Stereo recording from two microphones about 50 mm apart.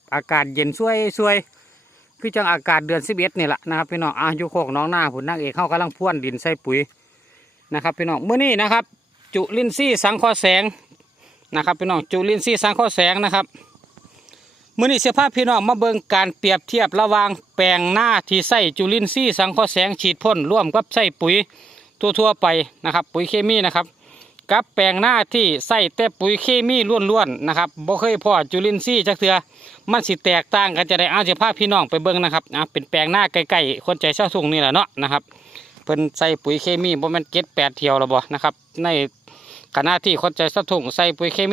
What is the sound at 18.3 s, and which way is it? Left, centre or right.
Speech, centre.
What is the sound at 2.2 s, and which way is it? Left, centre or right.
Speech, left.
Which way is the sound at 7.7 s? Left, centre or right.
Left.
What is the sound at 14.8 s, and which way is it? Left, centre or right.
Speech, centre.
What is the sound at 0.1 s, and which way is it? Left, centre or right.
Speech, left.